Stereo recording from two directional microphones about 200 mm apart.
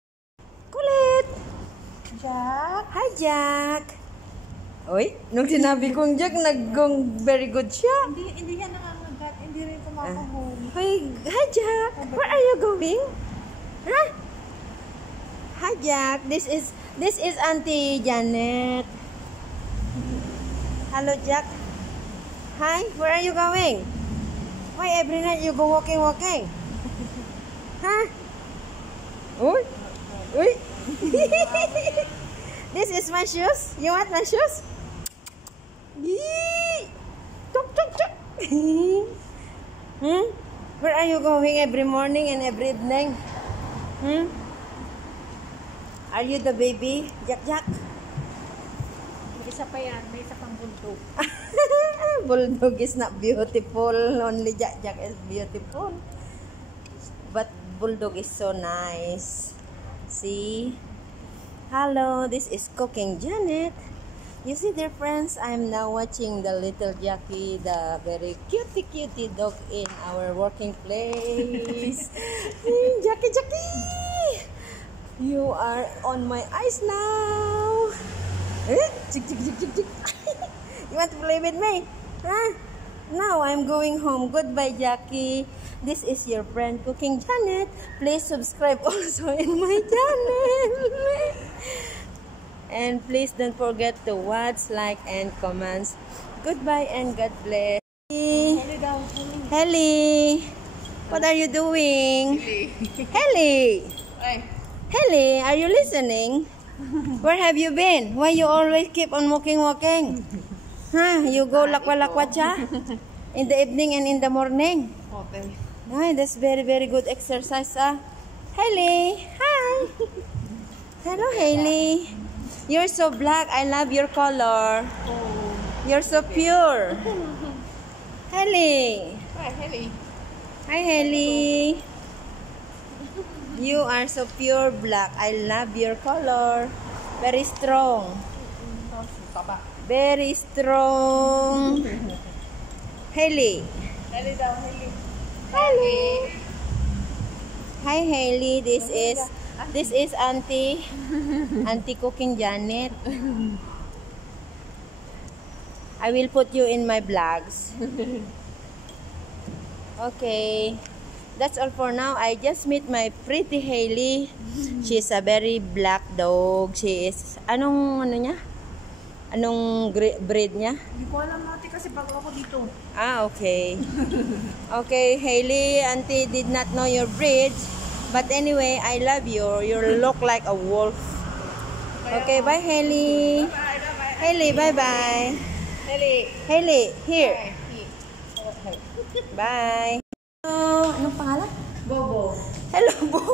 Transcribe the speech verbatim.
Kulit. Jack. Hi, Jack. Uy, nung sinabi kong Jack, nag-gong very good siya. Hindi, hindi yan nangangagat. Hindi rin kumapahuli. Uh, hi, hi, Jack. Where are you going? Huh? Hi, Jack. This is, this is Auntie Janet. Hello, Jack. Hi, where are you going? Why every night you go walking, walking? Huh? Uy, uy. This is my shoes. You want my shoes? Yee! Tuk, tuk, tuk. Hmm? Where are you going every morning and every evening? Hmm? Are you the baby? Jack, Jack? Isa pa yan. May isa pang bulldog. Bulldog is not beautiful. Only Jack, Jack is beautiful. But bulldog is so nice. See? Hello, this is Cooking Janet. You see, dear friends, I'm now watching the little Jackie, the very cutie cutie dog in our working place. Jackie, Jackie! You are on my eyes now. Chick, chick, chick, chick, chick. You want to play with me? Huh? Now I'm going home. Goodbye, Jackie. This is your friend Cooking Janet. Please subscribe also in my channel. And please don't forget to watch, like, and comments. Goodbye and God bless. Helly, what are you doing? Helly, Helly, are you listening? Where have you been? Why you always keep on walking, walking? Huh? You go lakwa-lakwa cha? In the evening and in the morning? Okay. Ay, that's very, very good exercise, ah. Hailey, hi. Hello, Hailey. You're so black. I love your color. Oh. You're so pure. Hailey. Hi, Hailey. Hi, Hailey. You are so pure black. I love your color. Very strong. Very strong. Hailey. Hailey daw, Hailey. Hailey. Hi, Hailey. This is this is Auntie Auntie Cooking Janet. I will put you in my vlogs. Okay. That's all for now. I just meet my pretty Hailey. She's a very black dog. She is, anong ano niya? Anong breed niya? Hindi ko alam natin kasi bago ako dito. Ah, okay. Okay, Hailey, Auntie did not know your breed. But anyway, I love you. You look like a wolf. Okay, bye, Hailey. Bye, bye, bye. Hailey, bye-bye. Hailey. Hailey, here. Bye. Hello. Anong pangalan? Bobo. Hello, Bobo.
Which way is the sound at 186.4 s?
5° right (ahead or behind).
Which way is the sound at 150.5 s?
Centre (ahead or behind).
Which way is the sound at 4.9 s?
Centre (ahead or behind).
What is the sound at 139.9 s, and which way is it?
Speech, 10° right (ahead or behind).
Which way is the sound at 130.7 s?
5° right (ahead or behind).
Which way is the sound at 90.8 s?
Centre (ahead or behind).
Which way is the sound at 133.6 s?
10° right (ahead or behind).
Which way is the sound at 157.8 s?
20° left (ahead or behind).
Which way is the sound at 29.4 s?
5° right (ahead or behind).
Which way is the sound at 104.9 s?
10° right (ahead or behind).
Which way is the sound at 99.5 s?
5° right (ahead or behind).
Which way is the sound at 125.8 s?
5° right (ahead or behind).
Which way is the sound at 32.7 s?
10° right (ahead or behind).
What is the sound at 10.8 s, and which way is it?
A woman's voice, centre (ahead or behind).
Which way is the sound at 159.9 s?
Centre (ahead or behind).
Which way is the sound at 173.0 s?
Centre (ahead or behind).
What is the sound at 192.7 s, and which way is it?
Speech, 10° right (ahead or behind).